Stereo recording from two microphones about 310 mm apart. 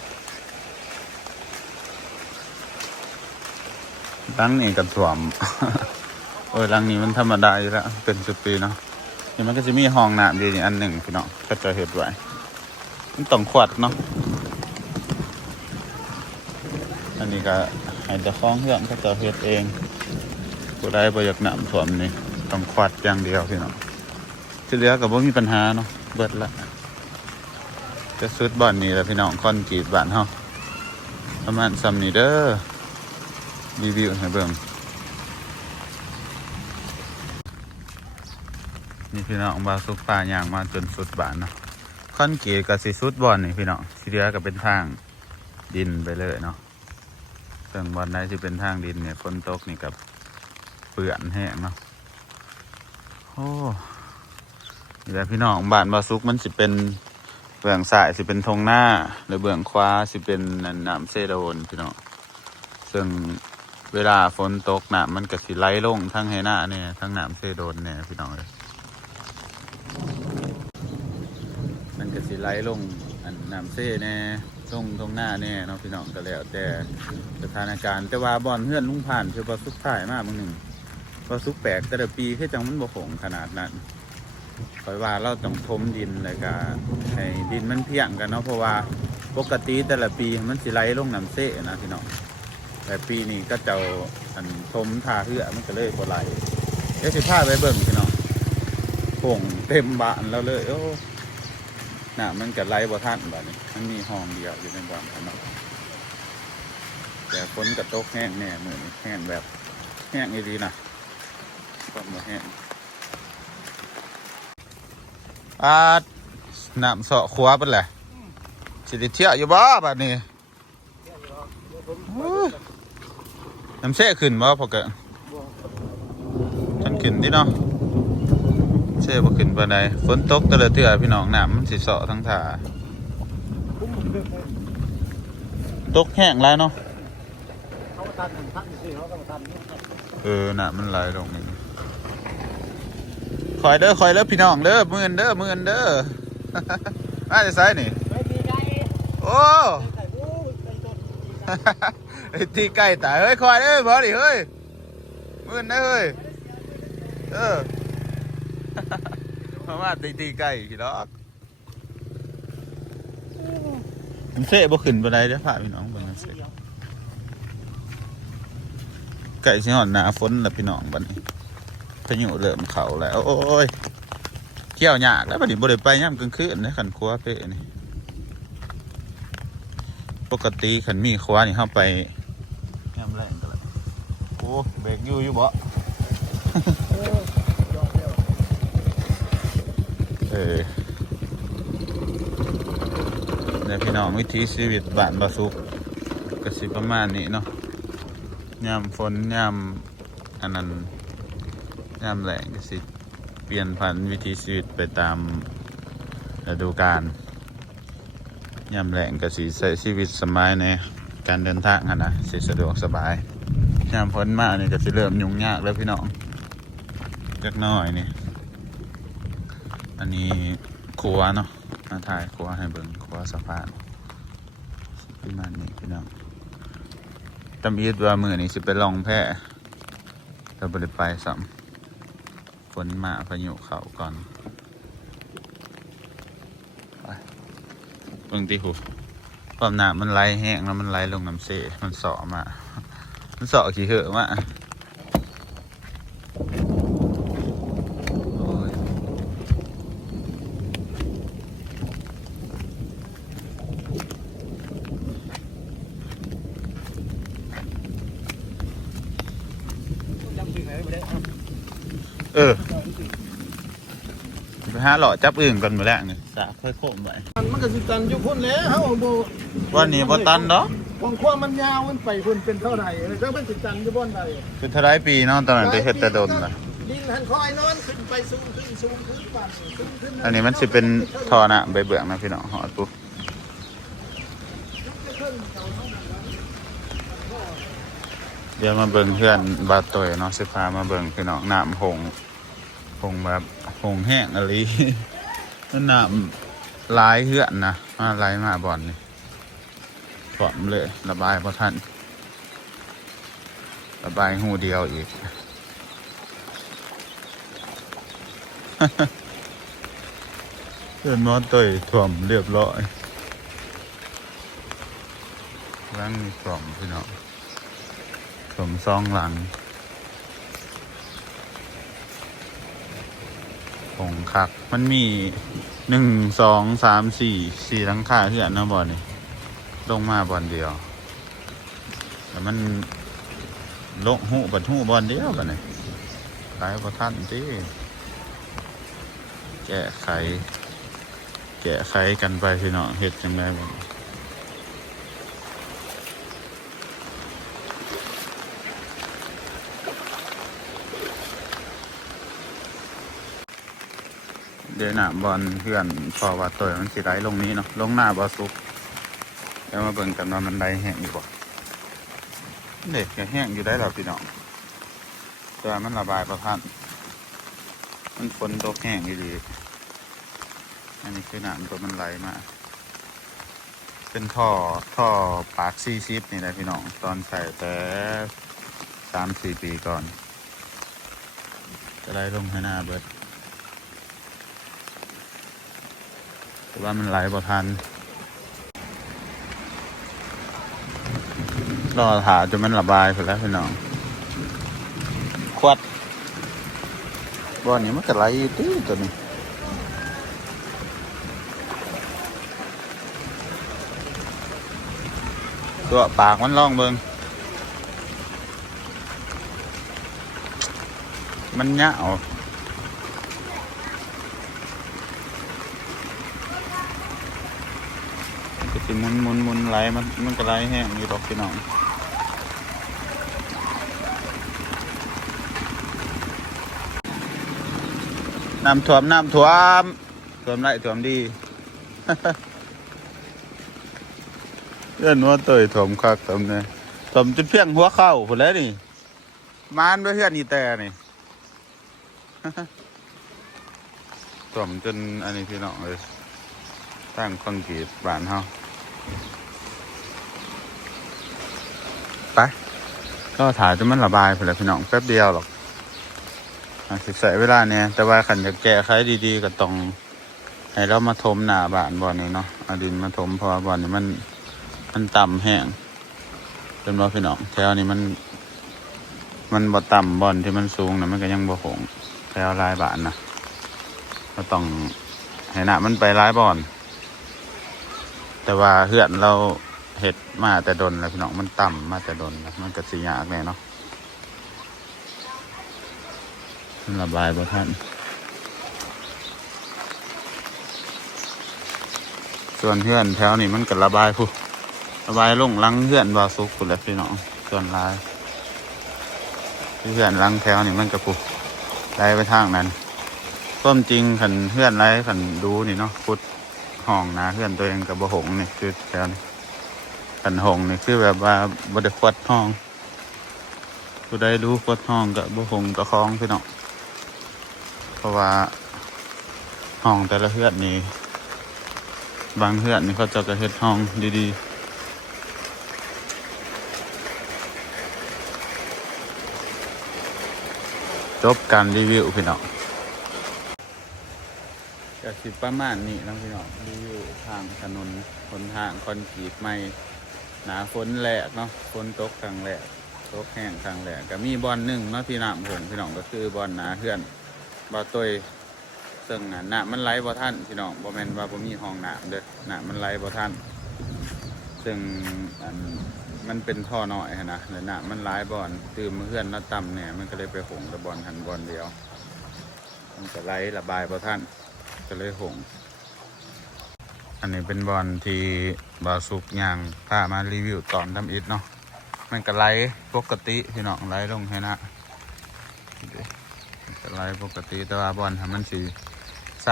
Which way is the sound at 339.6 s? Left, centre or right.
Centre.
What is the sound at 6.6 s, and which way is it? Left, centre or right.
Speech, centre.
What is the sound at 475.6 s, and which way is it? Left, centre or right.
Speech, centre.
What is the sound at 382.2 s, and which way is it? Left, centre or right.
Speech, centre.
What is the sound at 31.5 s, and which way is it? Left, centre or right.
Speech, centre.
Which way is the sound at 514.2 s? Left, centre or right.
Centre.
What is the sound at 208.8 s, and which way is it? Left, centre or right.
Speech, centre.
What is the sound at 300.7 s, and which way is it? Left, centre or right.
Speech, centre.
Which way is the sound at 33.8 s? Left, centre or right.
Centre.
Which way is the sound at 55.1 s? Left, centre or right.
Centre.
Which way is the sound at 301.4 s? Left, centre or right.
Centre.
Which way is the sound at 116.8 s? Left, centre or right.
Centre.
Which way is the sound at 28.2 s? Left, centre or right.
Centre.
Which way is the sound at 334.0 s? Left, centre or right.
Right.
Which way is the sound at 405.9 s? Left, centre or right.
Centre.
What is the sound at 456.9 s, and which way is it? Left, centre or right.
Speech, centre.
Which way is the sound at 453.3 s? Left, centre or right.
Centre.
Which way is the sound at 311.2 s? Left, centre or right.
Centre.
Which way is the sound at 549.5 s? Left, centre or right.
Centre.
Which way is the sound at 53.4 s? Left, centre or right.
Centre.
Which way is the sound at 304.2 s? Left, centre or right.
Centre.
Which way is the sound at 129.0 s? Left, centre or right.
Centre.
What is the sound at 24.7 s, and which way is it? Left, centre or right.
Speech, centre.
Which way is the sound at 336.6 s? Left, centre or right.
Centre.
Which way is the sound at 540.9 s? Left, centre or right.
Centre.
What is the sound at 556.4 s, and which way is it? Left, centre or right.
Speech, centre.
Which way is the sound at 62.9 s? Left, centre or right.
Centre.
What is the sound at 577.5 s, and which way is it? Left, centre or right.
Speech, centre.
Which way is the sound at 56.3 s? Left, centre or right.
Centre.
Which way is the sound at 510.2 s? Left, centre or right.
Centre.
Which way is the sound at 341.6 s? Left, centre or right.
Centre.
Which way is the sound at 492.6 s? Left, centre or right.
Centre.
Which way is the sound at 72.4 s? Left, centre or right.
Centre.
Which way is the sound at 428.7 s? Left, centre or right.
Centre.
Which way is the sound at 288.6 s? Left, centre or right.
Right.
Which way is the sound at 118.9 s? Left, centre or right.
Centre.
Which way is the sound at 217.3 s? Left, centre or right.
Right.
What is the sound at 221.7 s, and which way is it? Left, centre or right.
Speech, centre.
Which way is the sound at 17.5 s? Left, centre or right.
Centre.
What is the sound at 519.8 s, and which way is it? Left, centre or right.
Speech, centre.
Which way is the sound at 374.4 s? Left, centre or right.
Centre.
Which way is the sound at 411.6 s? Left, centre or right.
Centre.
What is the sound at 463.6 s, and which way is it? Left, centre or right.
A man's voice, centre.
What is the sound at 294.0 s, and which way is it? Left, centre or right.
Speech, centre.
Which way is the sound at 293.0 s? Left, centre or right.
Centre.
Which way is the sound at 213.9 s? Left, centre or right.
Centre.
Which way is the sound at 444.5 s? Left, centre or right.
Centre.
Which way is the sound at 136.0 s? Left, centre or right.
Centre.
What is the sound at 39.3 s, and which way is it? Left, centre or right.
Speech, centre.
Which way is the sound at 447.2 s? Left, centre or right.
Centre.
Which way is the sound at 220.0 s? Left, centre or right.
Centre.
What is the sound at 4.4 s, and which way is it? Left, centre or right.
Speech, centre.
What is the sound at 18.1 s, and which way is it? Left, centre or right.
Speech, right.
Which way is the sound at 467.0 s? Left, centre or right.
Centre.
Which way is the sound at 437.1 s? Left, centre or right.
Right.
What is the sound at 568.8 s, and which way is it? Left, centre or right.
Speech, centre.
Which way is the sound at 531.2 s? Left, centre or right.
Centre.